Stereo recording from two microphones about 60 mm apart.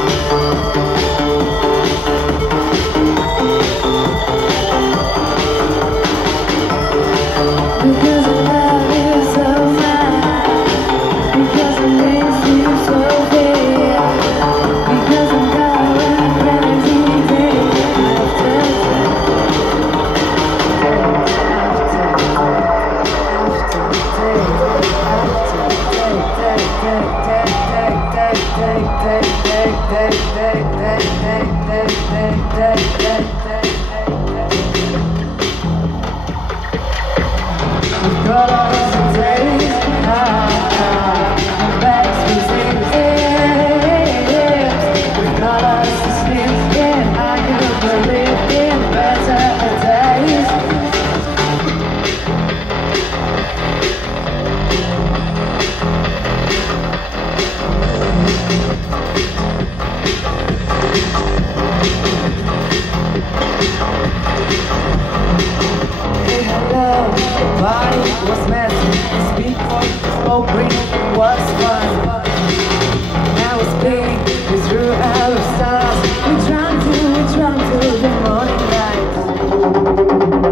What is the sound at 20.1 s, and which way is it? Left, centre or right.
Music, right.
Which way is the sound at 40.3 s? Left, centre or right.
Right.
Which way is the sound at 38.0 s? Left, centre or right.
Right.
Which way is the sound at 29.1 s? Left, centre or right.
Right.